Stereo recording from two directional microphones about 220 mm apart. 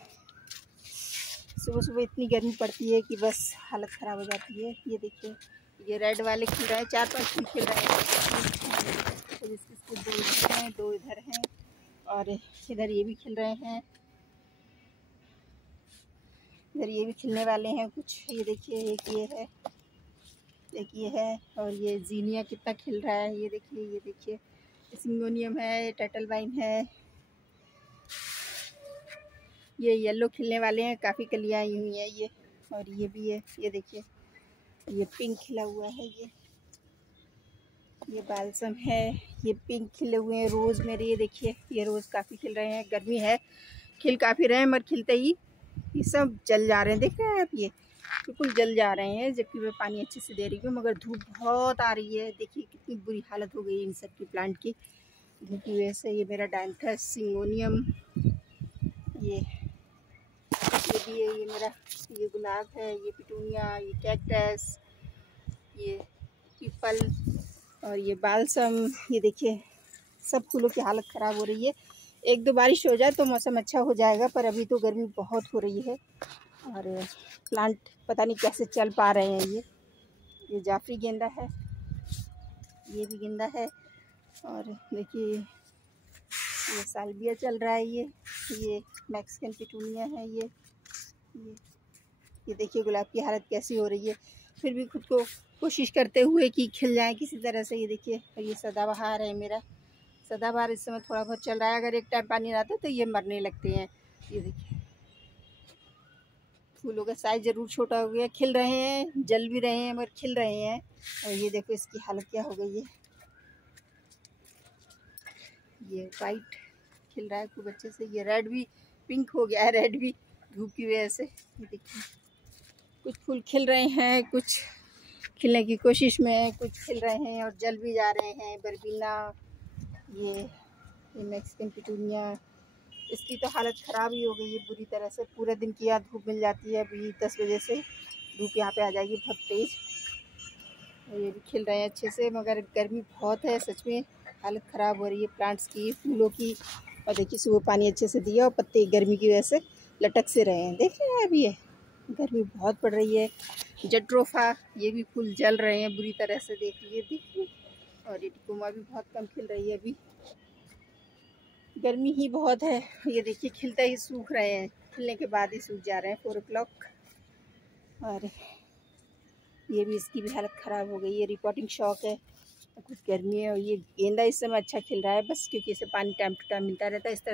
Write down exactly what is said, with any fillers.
सुबह सुबह इतनी गर्मी पड़ती है कि बस हालत ख़राब हो जाती है। ये देखिए, ये रेड वाले खिल रहे हैं, चार पांच फूल खिल रहे हैं। तो इसके दो इधर हैं, दो इधर हैं और इधर ये भी खिल रहे हैं। इधर ये भी खिलने वाले हैं कुछ। ये देखिए, एक ये है, एक ये है और ये जीनिया कितना खिल रहा है। ये देखिए, ये देखिए सिंगोनियम है, टर्टल वाइन है। ये येलो खिलने वाले हैं, काफ़ी कलियाँ आई हुई हैं ये। और ये भी है, ये देखिए ये पिंक खिला हुआ है। ये ये बालसम है, ये पिंक खिले हुए हैं। रोज़ मेरे ये देखिए, ये रोज़ काफ़ी खिल रहे हैं। गर्मी है, खिल काफ़ी रहे हैं मगर खिलते ही ये सब जल जा रहे हैं। देख रहे हैं आप, ये बिल्कुल जल जा रहे हैं जबकि मैं पानी अच्छे से दे रही हूँ, मगर धूप बहुत आ रही है। देखिए कितनी बुरी हालत हो गई इन सब की प्लांट की धूप की वजह से। ये मेरा डायंथस सिंगोनियम, ये ये भी है, ये मेरा ये गुलाब है, ये पिटूनिया, ये कैक्टस, ये पीपल और ये बालसम। ये देखिए सब फूलों की हालत ख़राब हो रही है। एक दो बारिश हो जाए तो मौसम अच्छा हो जाएगा, पर अभी तो गर्मी बहुत हो रही है और प्लांट पता नहीं कैसे चल पा रहे हैं। ये ये जाफरी गेंदा है, ये भी गेंदा है और देखिए ये साल्विया चल रहा है। ये ये मैक्सिकन पिटूनिया है। ये ये ये देखिए गुलाब की हालत कैसी हो रही है, फिर भी खुद को कोशिश करते हुए कि खिल जाए किसी तरह से। ये देखिए, और ये सदाबहार है मेरा। सदाबहार इस समय थोड़ा बहुत चल रहा है, अगर एक टाइम पानी आता है तो ये मरने लगते हैं। ये देखिए फूलों का साइज ज़रूर छोटा हो गया, खिल रहे हैं, जल भी रहे हैं मगर खिल रहे हैं। और ये देखो इसकी हालत क्या हो गई है। ये वाइट खिल रहा है खूब अच्छे से। ये रेड भी पिंक हो गया है, रेड भी धूप की वजह से। ये देखिए कुछ फूल खिल रहे हैं, कुछ खिलने की कोशिश में, कुछ खिल रहे हैं और जल भी जा रहे हैं। बरबीना, ये ये मैक्सिकन पिटूनिया, इसकी तो हालत ख़राब ही हो गई है बुरी तरह से। पूरे दिन की यहाँ धूप मिल जाती है, अभी दस बजे से धूप यहाँ पे आ जाएगी बहुत तेज़। ये भी खिल रहे हैं अच्छे से, मगर गर्मी बहुत है, सच में हालत ख़राब हो रही है प्लांट्स की, फूलों की। और देखिए सुबह पानी अच्छे से दिया और पत्ते गर्मी की वजह से लटक से रहे हैं। देख रहे हैं अभी ये गर्मी बहुत पड़ रही है। जट्रोफा, ये भी फूल जल रहे हैं बुरी तरह से, देख लीजिए देखिए। और ये टिकोमा भी बहुत कम खिल रही है, अभी गर्मी ही बहुत है। ये देखिए खिलते ही सूख रहे हैं, खिलने के बाद ही सूख जा रहे हैं फोर ओ क्लॉक। और ये भी, इसकी भी हालत ख़राब हो गई है, रिपोर्टिंग शॉक है, कुछ गर्मी है। और ये गेंदा इस समय अच्छा खिल रहा है बस क्योंकि इसे पानी टाइम टू टाइम मिलता रहता है। इस तरह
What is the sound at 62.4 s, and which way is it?
Speech, 10° left (ahead or behind).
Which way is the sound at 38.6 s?
Centre (ahead or behind).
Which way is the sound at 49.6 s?
5° left (ahead or behind).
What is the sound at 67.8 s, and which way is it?
Speech, 15° right (ahead or behind).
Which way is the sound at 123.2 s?
25° right (ahead or behind).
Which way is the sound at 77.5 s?
10° left (ahead or behind).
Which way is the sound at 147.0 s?
15° left (ahead or behind).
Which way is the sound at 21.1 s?
10° right (ahead or behind).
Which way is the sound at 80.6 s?
15° right (ahead or behind).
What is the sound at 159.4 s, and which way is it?
Speech, 20° right (ahead or behind).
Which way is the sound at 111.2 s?
15° right (ahead or behind).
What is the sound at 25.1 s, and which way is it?
Speech, centre (ahead or behind).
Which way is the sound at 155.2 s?
10° right (ahead or behind).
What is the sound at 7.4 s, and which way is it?
Speech, 15° left (ahead or behind).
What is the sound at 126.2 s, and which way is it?
Speech, 20° right (ahead or behind).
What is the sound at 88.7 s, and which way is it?
A woman's voice, 10° right (ahead or behind).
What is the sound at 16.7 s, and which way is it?
A woman's voice, 15° right (ahead or behind).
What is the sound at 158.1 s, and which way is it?
Speech, 5° right (ahead or behind).